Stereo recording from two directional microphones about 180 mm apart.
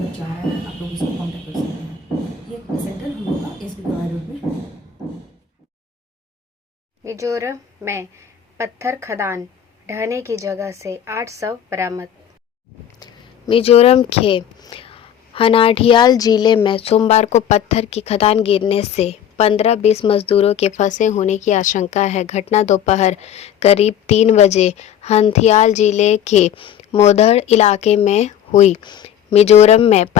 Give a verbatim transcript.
जो है आप लोग इसको कॉन्टेक्ट कर सकते हैं। ये सेंटर हम लोग का एस बी गवाई रोड में। मिजोरम में पत्थर खदान ढहने की जगह से आठ सौ बरामद। मिजोरम के हनाडियाल जिले में सोमवार को पत्थर की खदान गिरने से पंद्रह बीस मजदूरों के फंसे होने की आशंका है। घटना दोपहर करीब तीन बजे हनाडियाल जिले के मोधड़ इलाके में हुई। मिजोरम में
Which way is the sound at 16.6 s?
30° left (ahead or behind).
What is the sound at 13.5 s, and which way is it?
Speech, 35° left (ahead or behind).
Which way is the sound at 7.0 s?
15° right (ahead or behind).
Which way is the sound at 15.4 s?
30° left (ahead or behind).